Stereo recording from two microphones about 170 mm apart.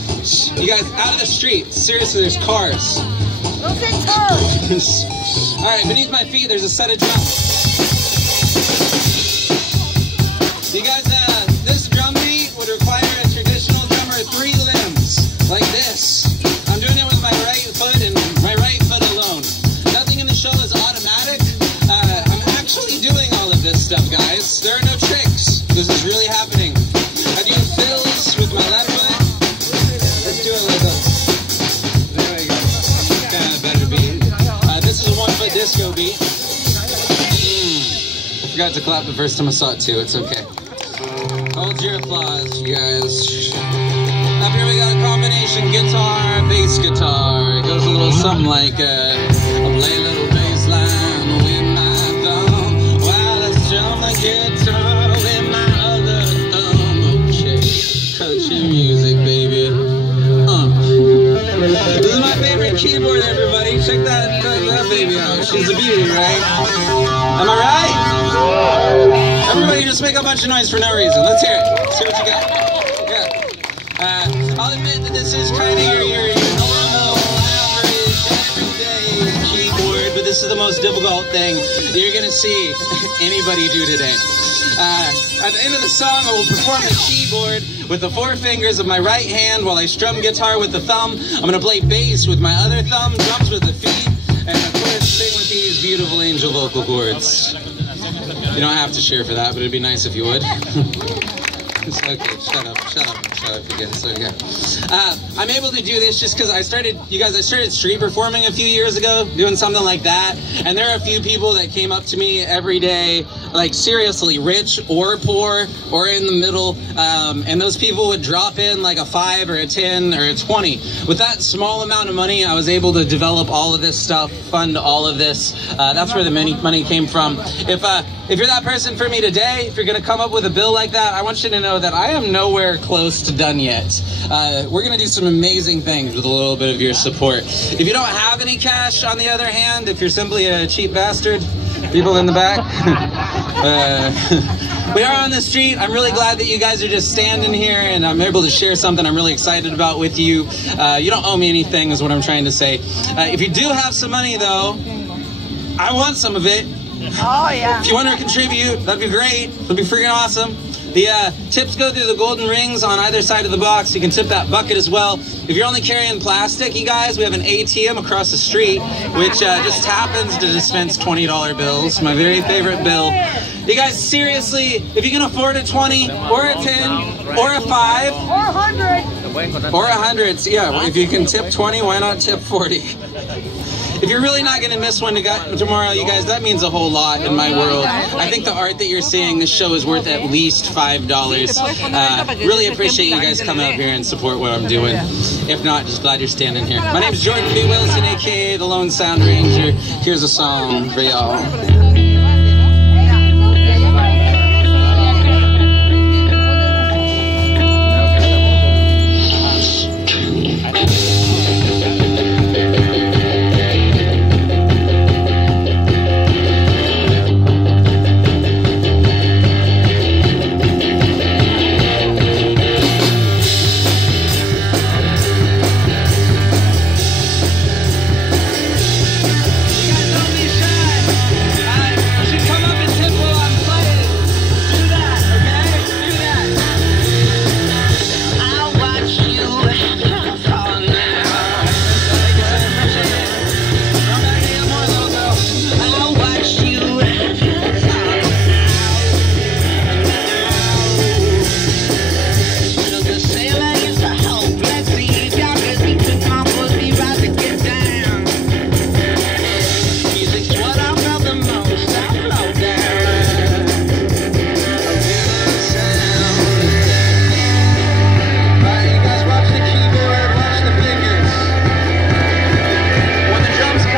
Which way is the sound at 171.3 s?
5° left (ahead or behind).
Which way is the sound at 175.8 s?
15° left (ahead or behind).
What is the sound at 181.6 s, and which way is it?
Speech, 5° left (ahead or behind).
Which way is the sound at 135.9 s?
10° left (ahead or behind).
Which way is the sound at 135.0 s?
90° right.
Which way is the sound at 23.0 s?
5° left (ahead or behind).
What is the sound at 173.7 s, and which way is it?
A man's voice, 35° right (ahead or behind).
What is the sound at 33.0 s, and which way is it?
Music, 5° left (ahead or behind).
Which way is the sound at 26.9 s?
5° left (ahead or behind).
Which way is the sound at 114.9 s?
5° left (ahead or behind).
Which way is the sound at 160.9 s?
40° right (ahead or behind).